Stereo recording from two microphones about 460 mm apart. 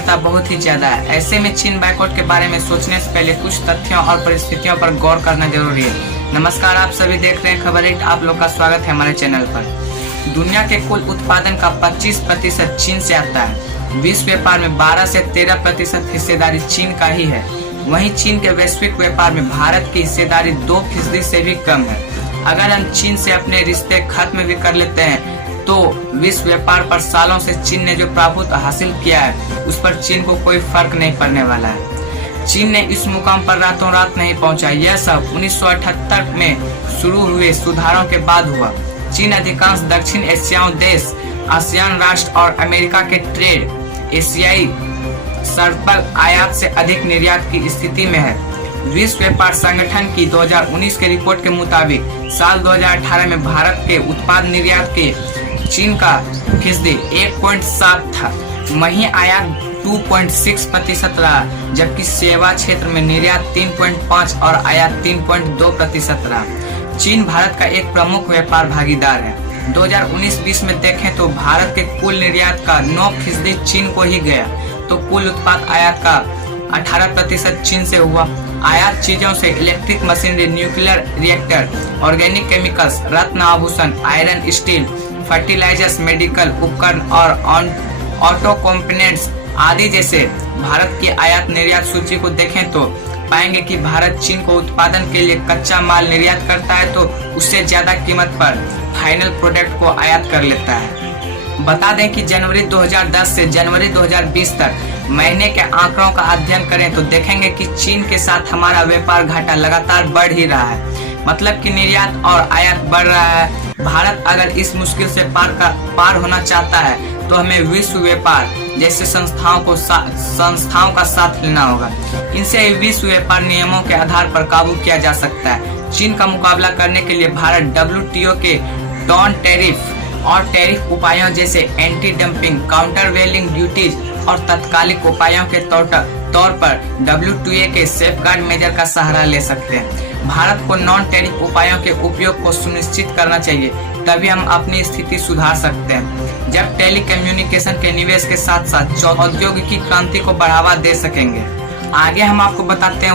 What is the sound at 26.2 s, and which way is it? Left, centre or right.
Music, left.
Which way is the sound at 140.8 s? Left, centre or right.
Left.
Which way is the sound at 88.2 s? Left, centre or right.
Left.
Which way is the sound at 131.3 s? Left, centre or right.
Left.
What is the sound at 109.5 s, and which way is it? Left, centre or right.
Music, left.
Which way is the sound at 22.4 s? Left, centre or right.
Left.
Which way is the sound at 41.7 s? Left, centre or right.
Left.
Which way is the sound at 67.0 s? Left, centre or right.
Left.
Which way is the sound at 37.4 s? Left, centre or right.
Left.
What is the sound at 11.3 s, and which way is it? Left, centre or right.
Speech, left.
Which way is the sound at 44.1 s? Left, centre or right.
Left.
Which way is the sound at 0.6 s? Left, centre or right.
Left.